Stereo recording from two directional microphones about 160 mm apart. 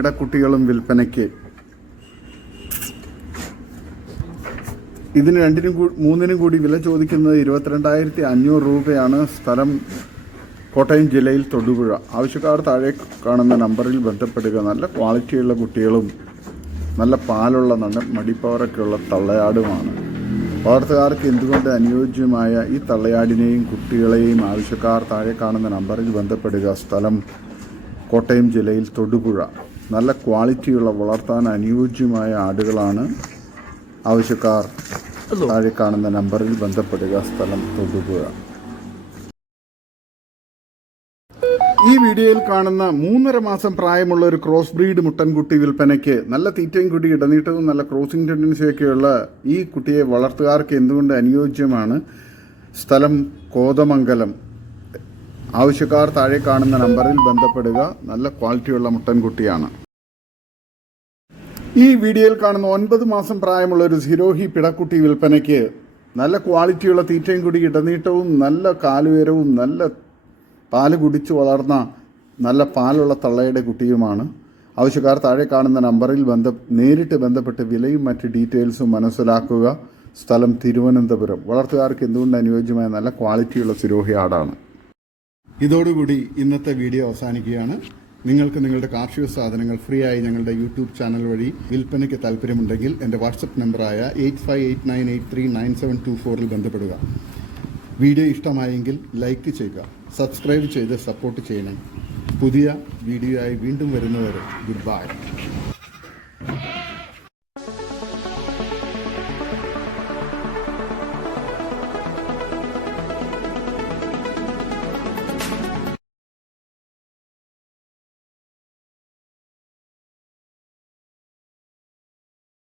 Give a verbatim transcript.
കുട്ടികളും വിൽപ്പനയ്ക്ക്. ഇതിന് രണ്ടിനും മൂന്നിനും കൂടി വില ചോദിക്കുന്നത് ഇരുപത്തിരണ്ടായിരത്തി അഞ്ഞൂറ് രൂപയാണ്. സ്ഥലം കോട്ടയം ജില്ലയിൽ തൊടുപുഴ. ആവശ്യക്കാർ താഴെ കാണുന്ന നമ്പറിൽ ബന്ധപ്പെടുക. നല്ല ക്വാളിറ്റിയുള്ള കുട്ടികളും നല്ല പാലുള്ള നല്ല മടിപ്പവറൊക്കെയുള്ള തള്ളയാടുമാണ്. വളർത്തുകാർക്ക് എന്തുകൊണ്ട് അനുയോജ്യമായ ഈ തള്ളയാടിനെയും കുട്ടികളെയും ആവശ്യക്കാർ താഴെ കാണുന്ന നമ്പറിൽ ബന്ധപ്പെടുക. സ്ഥലം കോട്ടയം ജില്ലയിൽ തൊടുപുഴ. നല്ല ക്വാളിറ്റിയുള്ള വളർത്താൻ അനുയോജ്യമായ ആടുകളാണ്. ആവശ്യക്കാർ താഴെ കാണുന്ന നമ്പറിൽ ബന്ധപ്പെടുക. സ്ഥലം തൊടുപുഴ. ഈ വീഡിയോയിൽ കാണുന്ന മൂന്നര മാസം പ്രായമുള്ള ഒരു ക്രോസ് ബ്രീഡ് മുട്ടൻകുട്ടി വിൽപ്പനയ്ക്ക്. നല്ല തീറ്റയും കുട്ടി ഇടനീട്ടവും നല്ല ക്രോസിംഗ് ടെൻഡൻസിയൊക്കെയുള്ള ഈ കുട്ടിയെ വളർത്തുകാർക്ക് എന്തുകൊണ്ട് അനുയോജ്യമാണ്. സ്ഥലം കോതമംഗലം. ആവശ്യക്കാർ താഴെ കാണുന്ന നമ്പറിൽ ബന്ധപ്പെടുക. നല്ല ക്വാളിറ്റിയുള്ള മുട്ടൻകുട്ടിയാണ്. ഈ വീഡിയോയിൽ കാണുന്ന ഒൻപത് മാസം പ്രായമുള്ള ഒരു സിരോഹി പിടക്കുട്ടി വിൽപ്പനയ്ക്ക്. നല്ല ക്വാളിറ്റിയുള്ള തീറ്റയും കുടി ഇടനീട്ടവും നല്ല കാലുയരവും നല്ല പാല് കുടിച്ച് വളർന്ന നല്ല പാലുള്ള തള്ളയുടെ കുട്ടിയുമാണ്. ആവശ്യക്കാർ താഴെ കാണുന്ന നമ്പറിൽ ബന്ധ നേരിട്ട് ബന്ധപ്പെട്ട് വിലയും മറ്റ് ഡീറ്റെയിൽസും മനസ്സിലാക്കുക. സ്ഥലം തിരുവനന്തപുരം. വളർത്തുകാർക്ക് എന്തുകൊണ്ട് അനുയോജ്യമായ നല്ല ക്വാളിറ്റിയുള്ള സിരോഹി ആടാണ്. ഇതോടുകൂടി ഇന്നത്തെ വീഡിയോ അവസാനിക്കുകയാണ്. നിങ്ങൾക്ക് നിങ്ങളുടെ കാർഷിക സാധനങ്ങൾ ഫ്രീ ആയി ഞങ്ങളുടെ യൂട്യൂബ് ചാനൽ വഴി വിൽപ്പനയ്ക്ക് താല്പര്യമുണ്ടെങ്കിൽ എൻ്റെ വാട്സപ്പ് നമ്പറായ eight five eight nine eight three nine seven to ഫോറിൽ ബന്ധപ്പെടുക. വീഡിയോ ഇഷ്ടമായെങ്കിൽ ലൈക്ക് ചെയ്യുക, സബ്സ്ക്രൈബ് ചെയ്ത് സപ്പോർട്ട് ചെയ്യണം. പുതിയ വീഡിയോ ആയി വീണ്ടും വരുന്നവരെ ഗുഡ് ബൈ.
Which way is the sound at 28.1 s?
15° right (ahead or behind).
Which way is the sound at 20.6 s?
20° right (ahead or behind).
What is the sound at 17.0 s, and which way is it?
A man's voice, 10° right (ahead or behind).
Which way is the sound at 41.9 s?
25° right (ahead or behind).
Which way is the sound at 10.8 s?
10° right (ahead or behind).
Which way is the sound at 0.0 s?
15° right (ahead or behind).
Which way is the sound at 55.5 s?
20° right (ahead or behind).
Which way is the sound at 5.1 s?
35° right (ahead or behind).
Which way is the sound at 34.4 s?
20° right (ahead or behind).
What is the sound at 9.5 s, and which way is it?
A man's voice, 15° right (ahead or behind).